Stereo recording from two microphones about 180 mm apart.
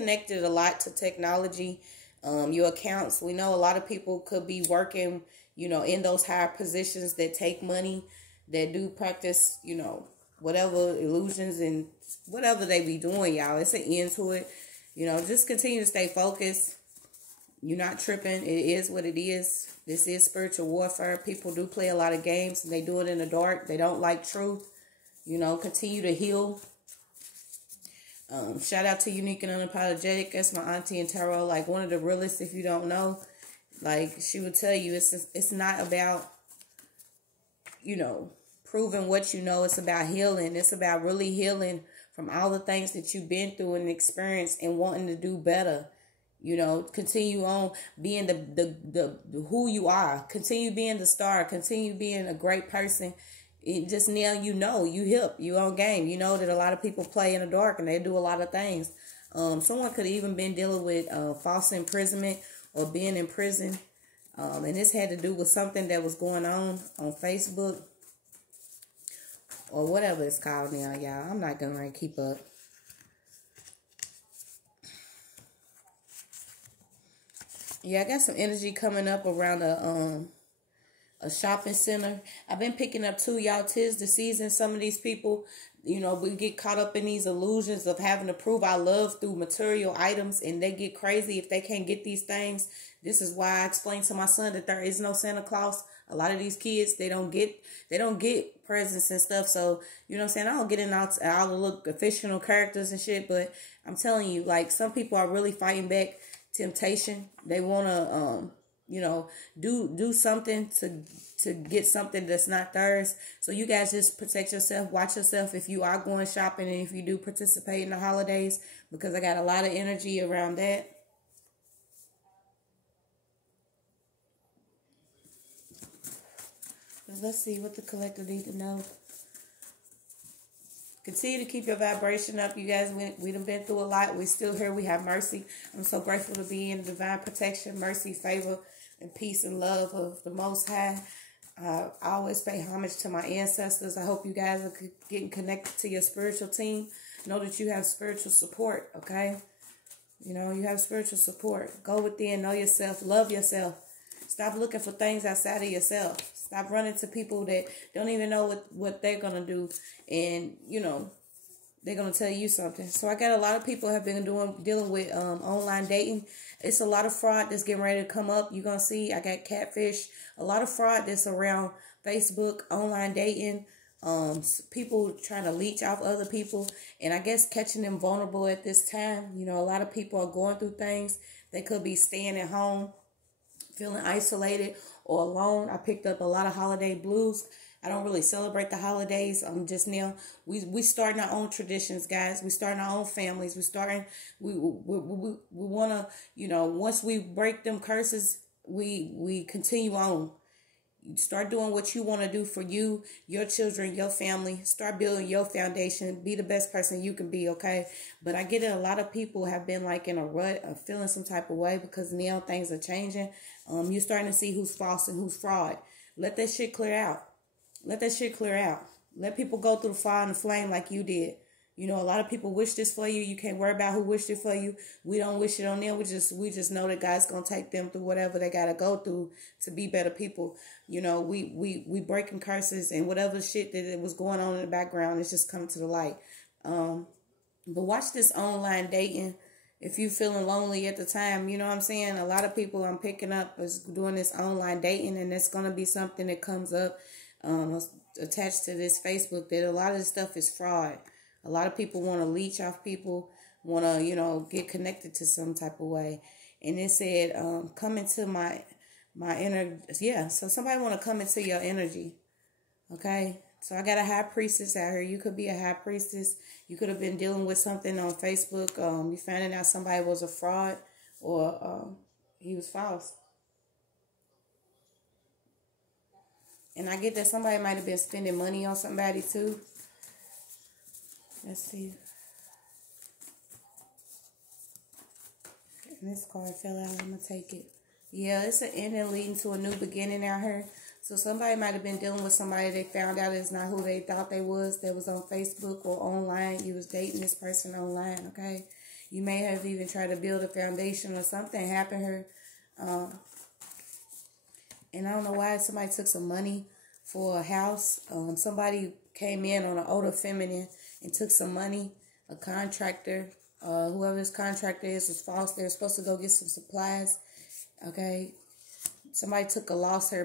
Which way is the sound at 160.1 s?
55° left (ahead or behind).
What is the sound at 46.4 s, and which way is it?
Speech, 50° left (ahead or behind).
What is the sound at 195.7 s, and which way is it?
Speech, 55° left (ahead or behind).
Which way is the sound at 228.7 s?
55° left (ahead or behind).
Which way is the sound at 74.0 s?
55° left (ahead or behind).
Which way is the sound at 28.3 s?
55° left (ahead or behind).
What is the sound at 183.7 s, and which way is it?
Speech, 55° left (ahead or behind).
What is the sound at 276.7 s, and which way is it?
A woman's voice, 55° left (ahead or behind).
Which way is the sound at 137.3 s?
55° left (ahead or behind).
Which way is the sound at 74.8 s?
55° left (ahead or behind).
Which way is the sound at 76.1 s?
55° left (ahead or behind).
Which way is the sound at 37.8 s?
50° left (ahead or behind).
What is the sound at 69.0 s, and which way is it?
Speech, 55° left (ahead or behind).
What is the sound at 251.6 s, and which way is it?
Speech, 55° left (ahead or behind).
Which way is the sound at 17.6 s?
55° left (ahead or behind).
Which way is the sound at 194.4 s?
55° left (ahead or behind).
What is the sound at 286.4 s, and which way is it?
A woman's voice, 55° left (ahead or behind).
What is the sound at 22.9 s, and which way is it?
Speech, 55° left (ahead or behind).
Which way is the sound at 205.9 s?
55° left (ahead or behind).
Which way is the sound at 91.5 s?
55° left (ahead or behind).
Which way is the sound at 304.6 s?
55° left (ahead or behind).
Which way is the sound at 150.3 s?
55° left (ahead or behind).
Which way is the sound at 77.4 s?
55° left (ahead or behind).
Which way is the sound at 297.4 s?
55° left (ahead or behind).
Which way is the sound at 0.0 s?
55° left (ahead or behind).